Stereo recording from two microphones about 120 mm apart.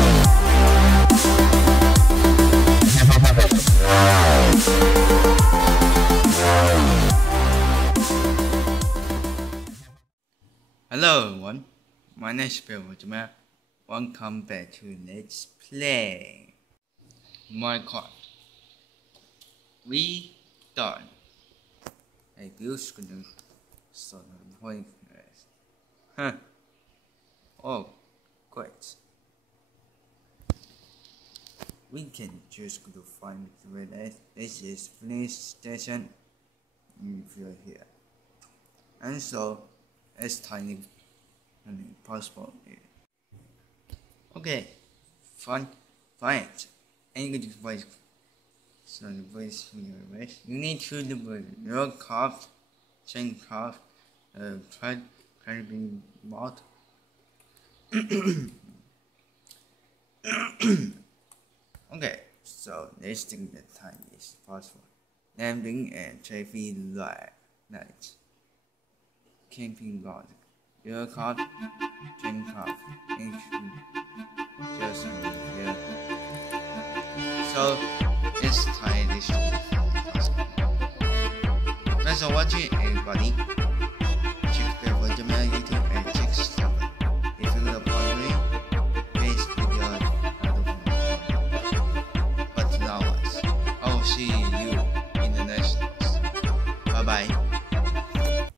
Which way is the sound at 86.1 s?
Centre (ahead or behind).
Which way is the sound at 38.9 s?
35° right (ahead or behind).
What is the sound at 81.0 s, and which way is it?
Music, 15° left (ahead or behind).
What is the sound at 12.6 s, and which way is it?
Speech, 5° right (ahead or behind).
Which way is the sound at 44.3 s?
Centre (ahead or behind).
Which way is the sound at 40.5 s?
30° right (ahead or behind).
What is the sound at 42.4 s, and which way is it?
Speech, 20° right (ahead or behind).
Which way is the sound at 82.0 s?
10° right (ahead or behind).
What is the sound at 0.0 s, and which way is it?
Music, centre (ahead or behind).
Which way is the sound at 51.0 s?
5° right (ahead or behind).